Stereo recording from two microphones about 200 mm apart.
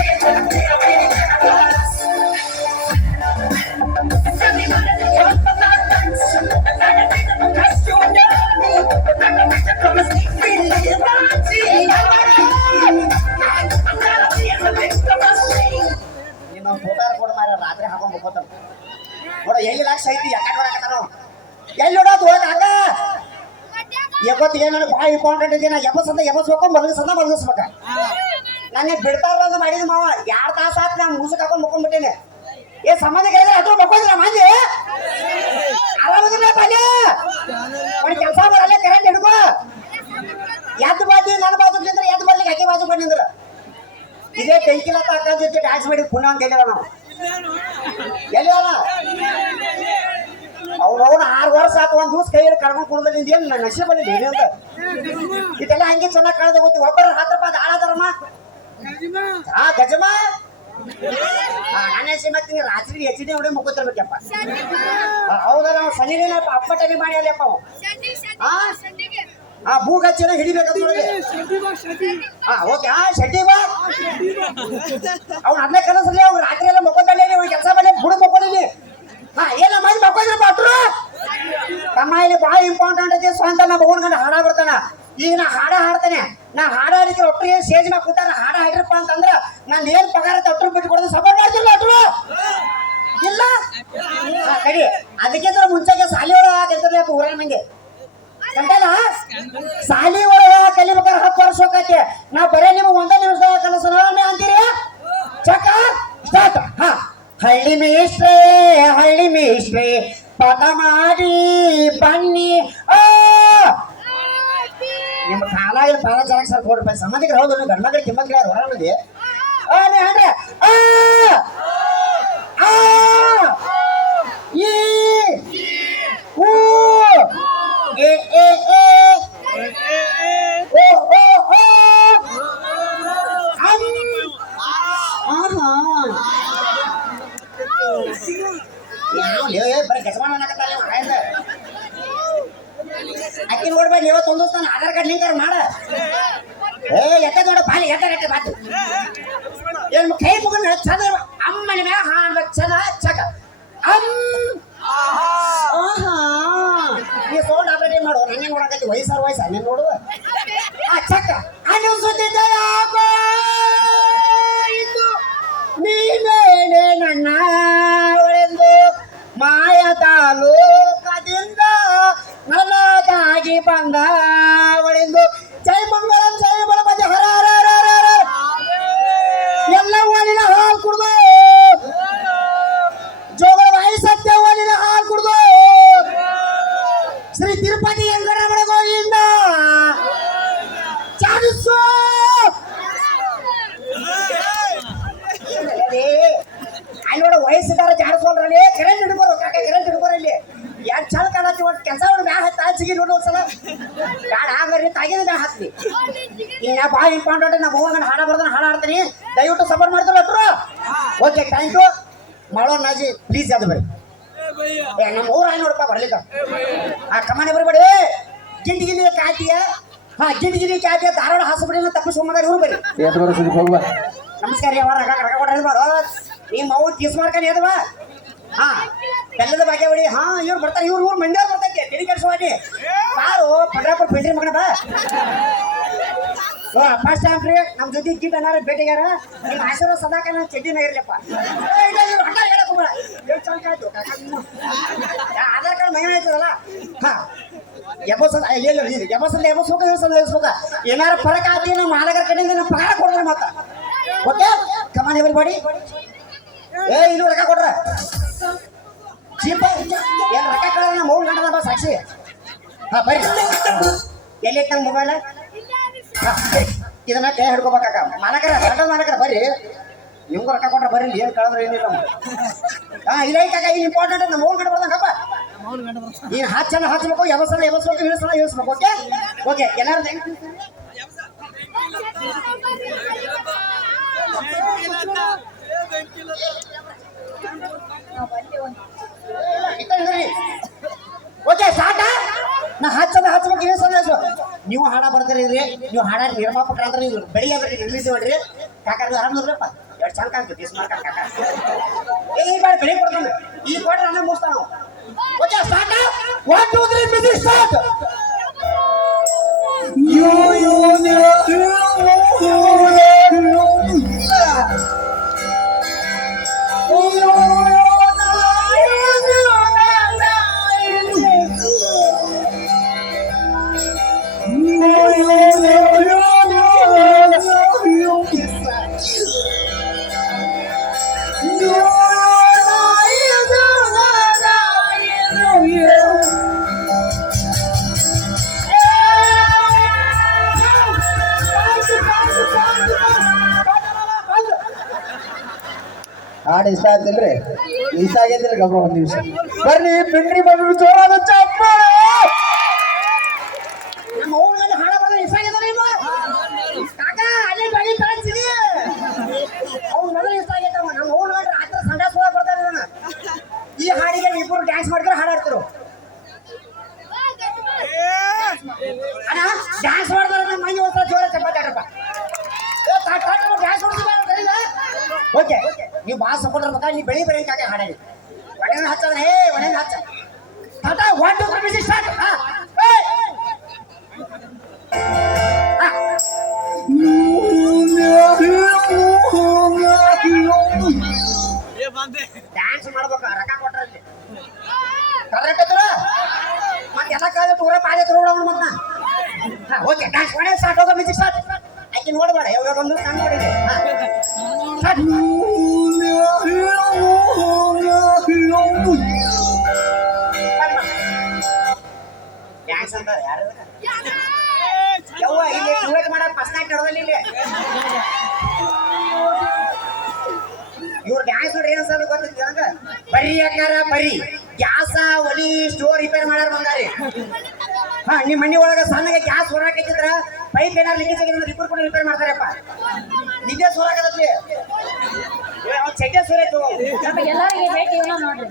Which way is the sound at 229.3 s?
45° left (ahead or behind).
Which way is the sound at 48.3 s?
45° left (ahead or behind).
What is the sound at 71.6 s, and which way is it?
A woman's voice, 40° right (ahead or behind).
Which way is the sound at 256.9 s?
50° left (ahead or behind).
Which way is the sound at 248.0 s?
55° left (ahead or behind).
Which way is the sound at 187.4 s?
45° left (ahead or behind).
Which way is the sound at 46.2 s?
50° left (ahead or behind).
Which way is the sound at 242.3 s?
55° left (ahead or behind).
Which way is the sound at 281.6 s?
25° right (ahead or behind).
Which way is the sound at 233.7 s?
45° left (ahead or behind).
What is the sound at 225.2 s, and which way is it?
A woman's voice, 40° left (ahead or behind).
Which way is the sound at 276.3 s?
45° left (ahead or behind).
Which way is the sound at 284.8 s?
15° right (ahead or behind).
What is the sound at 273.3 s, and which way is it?
Speech, 45° left (ahead or behind).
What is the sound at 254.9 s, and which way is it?
A woman's voice, 45° left (ahead or behind).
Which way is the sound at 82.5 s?
50° left (ahead or behind).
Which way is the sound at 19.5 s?
40° left (ahead or behind).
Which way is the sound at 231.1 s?
45° left (ahead or behind).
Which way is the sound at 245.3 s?
50° left (ahead or behind).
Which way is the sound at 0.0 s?
45° left (ahead or behind).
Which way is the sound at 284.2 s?
20° right (ahead or behind).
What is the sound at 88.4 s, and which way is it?
A woman's voice, 55° left (ahead or behind).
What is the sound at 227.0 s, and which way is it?
A woman's voice, 45° left (ahead or behind).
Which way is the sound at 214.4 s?
25° right (ahead or behind).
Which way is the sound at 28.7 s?
40° left (ahead or behind).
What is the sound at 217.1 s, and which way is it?
A woman's voice, 40° left (ahead or behind).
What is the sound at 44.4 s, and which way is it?
Speech, 50° left (ahead or behind).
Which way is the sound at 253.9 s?
35° right (ahead or behind).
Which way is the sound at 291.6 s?
45° left (ahead or behind).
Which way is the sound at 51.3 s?
50° left (ahead or behind).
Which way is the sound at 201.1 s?
50° left (ahead or behind).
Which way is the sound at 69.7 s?
50° left (ahead or behind).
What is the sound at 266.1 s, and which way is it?
Speech, 45° left (ahead or behind).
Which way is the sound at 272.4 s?
60° left (ahead or behind).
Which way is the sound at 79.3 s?
50° left (ahead or behind).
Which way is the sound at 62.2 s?
50° left (ahead or behind).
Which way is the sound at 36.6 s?
45° left (ahead or behind).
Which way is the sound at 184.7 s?
45° left (ahead or behind).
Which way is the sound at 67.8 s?
45° right (ahead or behind).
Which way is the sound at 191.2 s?
50° left (ahead or behind).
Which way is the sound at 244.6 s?
20° right (ahead or behind).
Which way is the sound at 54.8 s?
50° right (ahead or behind).